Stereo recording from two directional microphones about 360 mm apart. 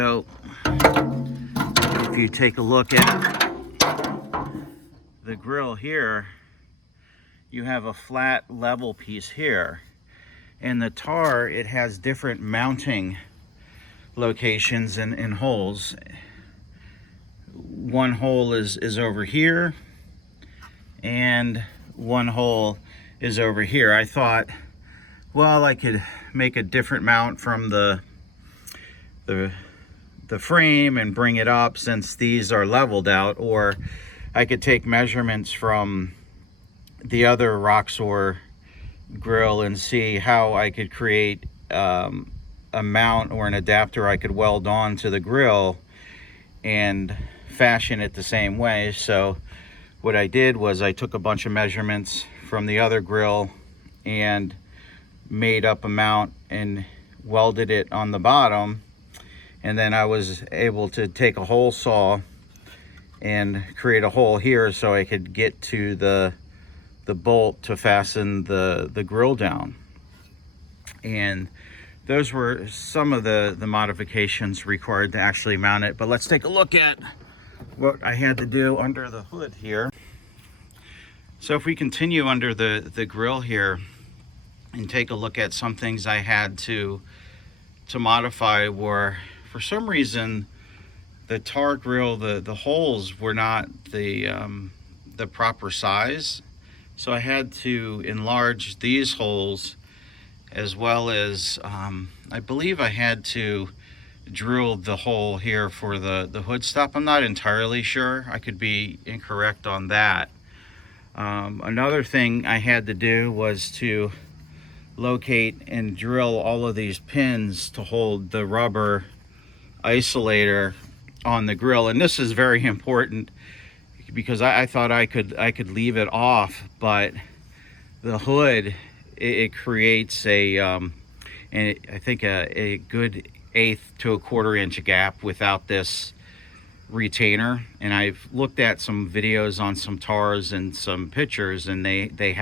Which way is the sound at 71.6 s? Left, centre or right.
Centre.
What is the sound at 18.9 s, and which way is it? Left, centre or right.
Speech, left.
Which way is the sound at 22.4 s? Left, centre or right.
Left.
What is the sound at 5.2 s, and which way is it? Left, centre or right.
Speech, centre.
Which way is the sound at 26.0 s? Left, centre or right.
Centre.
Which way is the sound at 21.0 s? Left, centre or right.
Centre.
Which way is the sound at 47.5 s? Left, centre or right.
Centre.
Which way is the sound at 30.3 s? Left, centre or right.
Centre.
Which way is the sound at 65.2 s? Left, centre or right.
Centre.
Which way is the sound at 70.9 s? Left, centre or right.
Centre.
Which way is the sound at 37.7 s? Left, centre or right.
Centre.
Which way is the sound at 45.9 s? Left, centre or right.
Centre.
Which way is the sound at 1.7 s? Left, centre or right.
Centre.